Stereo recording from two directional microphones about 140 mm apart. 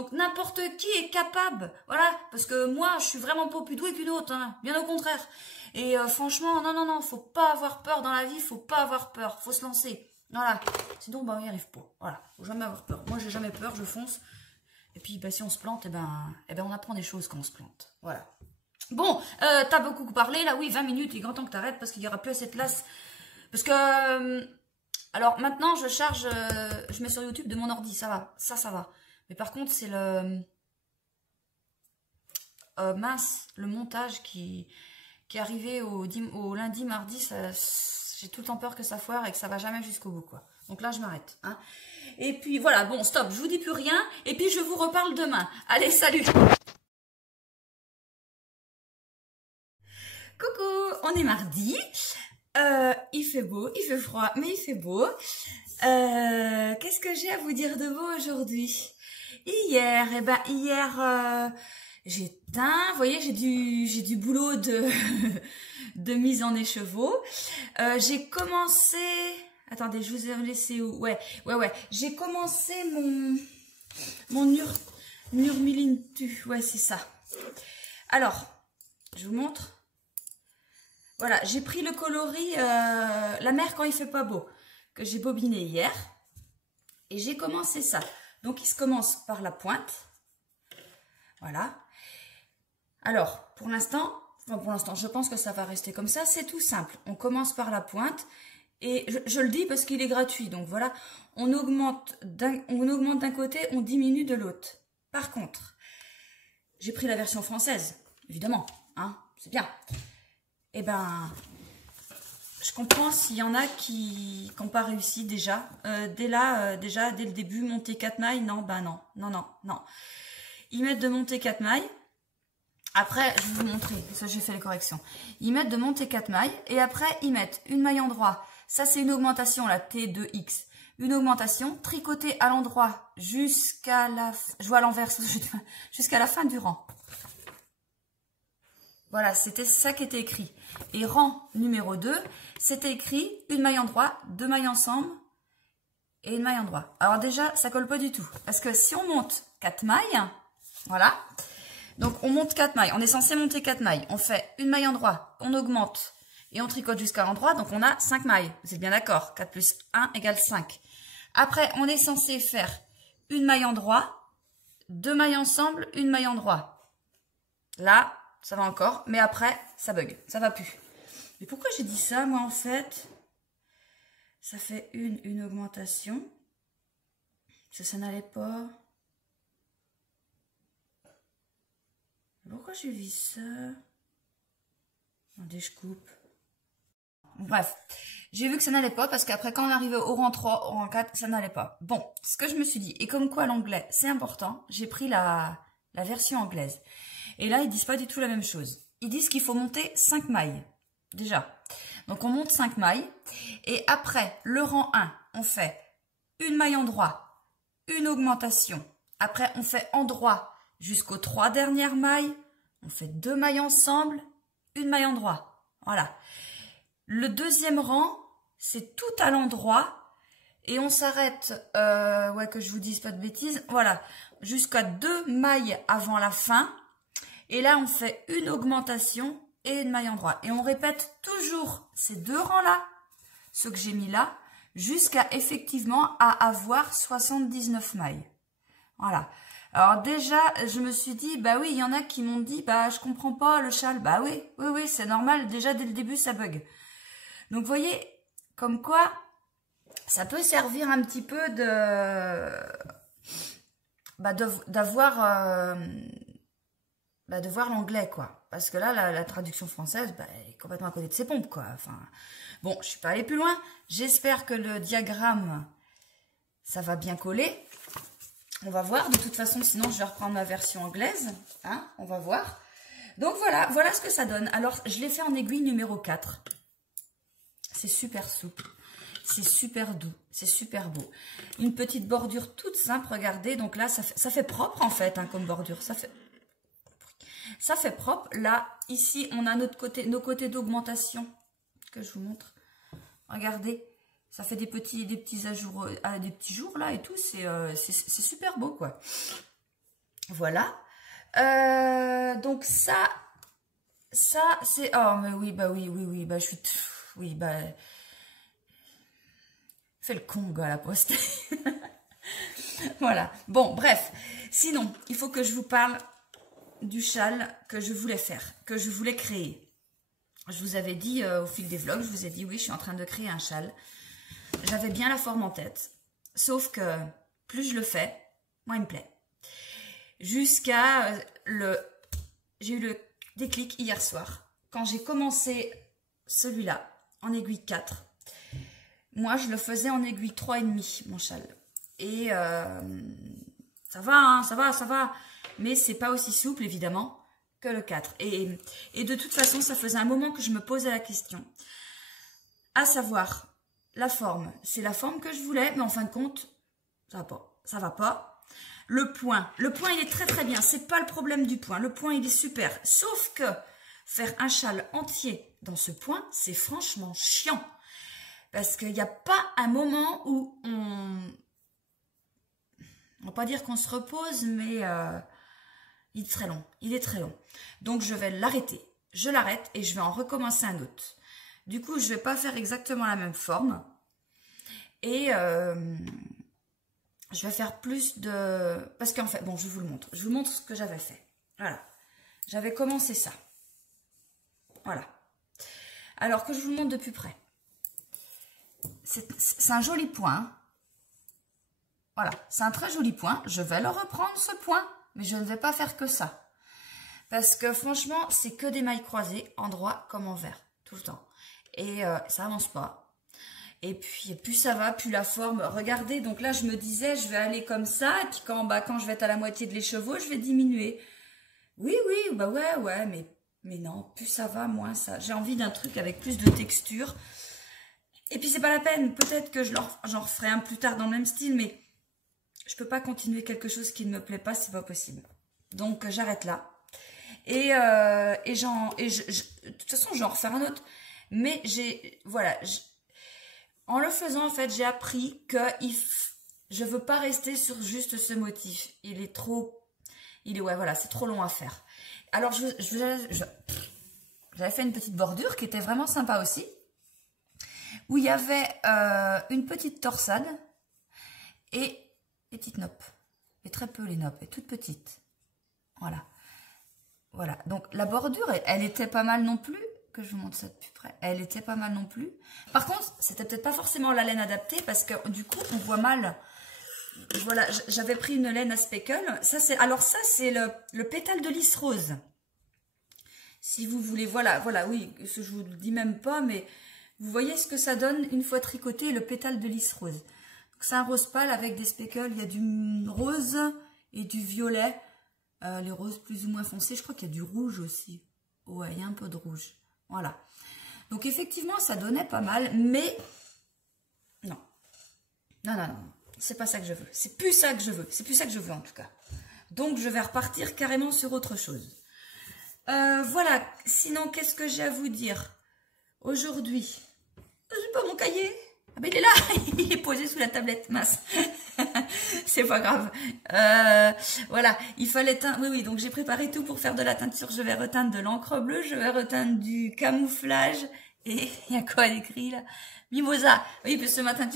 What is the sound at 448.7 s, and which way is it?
Speech, 5° right (ahead or behind).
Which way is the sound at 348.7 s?
Centre (ahead or behind).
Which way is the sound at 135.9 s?
15° right (ahead or behind).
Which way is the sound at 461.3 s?
20° right (ahead or behind).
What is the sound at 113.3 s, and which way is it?
Speech, 5° right (ahead or behind).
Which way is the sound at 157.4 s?
5° right (ahead or behind).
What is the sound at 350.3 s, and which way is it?
Speech, centre (ahead or behind).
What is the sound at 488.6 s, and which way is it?
Speech, 15° right (ahead or behind).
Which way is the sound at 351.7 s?
Centre (ahead or behind).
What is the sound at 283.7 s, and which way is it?
Speech, centre (ahead or behind).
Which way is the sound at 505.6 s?
Centre (ahead or behind).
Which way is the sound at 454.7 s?
15° right (ahead or behind).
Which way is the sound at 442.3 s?
Centre (ahead or behind).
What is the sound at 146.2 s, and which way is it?
Speech, 15° right (ahead or behind).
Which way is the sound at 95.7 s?
Centre (ahead or behind).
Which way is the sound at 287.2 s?
Centre (ahead or behind).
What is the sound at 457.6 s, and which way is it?
Speech, 25° right (ahead or behind).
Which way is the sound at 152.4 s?
10° right (ahead or behind).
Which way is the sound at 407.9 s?
Centre (ahead or behind).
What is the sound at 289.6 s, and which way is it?
Speech, 10° right (ahead or behind).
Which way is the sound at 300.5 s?
5° right (ahead or behind).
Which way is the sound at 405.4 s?
25° right (ahead or behind).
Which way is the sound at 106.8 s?
5° right (ahead or behind).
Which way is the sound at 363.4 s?
Centre (ahead or behind).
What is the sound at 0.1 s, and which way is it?
Speech, 5° right (ahead or behind).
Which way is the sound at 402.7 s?
25° right (ahead or behind).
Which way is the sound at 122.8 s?
5° right (ahead or behind).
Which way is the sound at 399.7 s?
20° right (ahead or behind).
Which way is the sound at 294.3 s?
15° right (ahead or behind).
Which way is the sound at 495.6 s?
20° right (ahead or behind).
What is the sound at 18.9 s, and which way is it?
Speech, centre (ahead or behind).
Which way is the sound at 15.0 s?
5° right (ahead or behind).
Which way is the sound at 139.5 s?
15° right (ahead or behind).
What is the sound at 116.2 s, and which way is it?
Speech, centre (ahead or behind).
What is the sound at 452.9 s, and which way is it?
A man's voice, 15° right (ahead or behind).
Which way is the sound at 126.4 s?
20° right (ahead or behind).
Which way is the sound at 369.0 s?
Centre (ahead or behind).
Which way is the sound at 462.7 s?
20° right (ahead or behind).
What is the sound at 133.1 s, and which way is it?
A woman's voice, 15° right (ahead or behind).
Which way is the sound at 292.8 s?
15° right (ahead or behind).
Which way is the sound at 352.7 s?
Centre (ahead or behind).